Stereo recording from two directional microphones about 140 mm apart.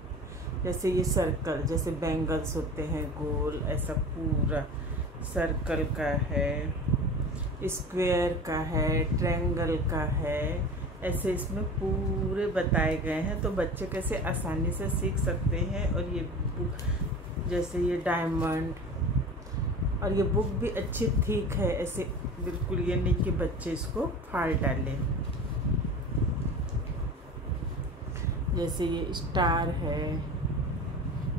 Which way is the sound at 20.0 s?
20° right (ahead or behind).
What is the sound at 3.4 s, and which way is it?
Speech, 15° right (ahead or behind).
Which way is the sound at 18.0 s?
15° right (ahead or behind).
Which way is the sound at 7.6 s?
20° right (ahead or behind).